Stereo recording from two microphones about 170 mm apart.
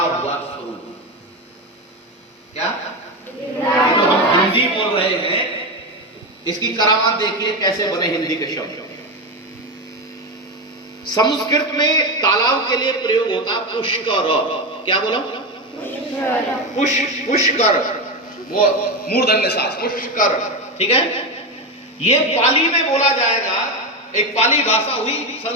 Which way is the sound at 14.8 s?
30° left (ahead or behind).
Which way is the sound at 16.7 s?
45° left (ahead or behind).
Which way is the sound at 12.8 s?
25° left (ahead or behind).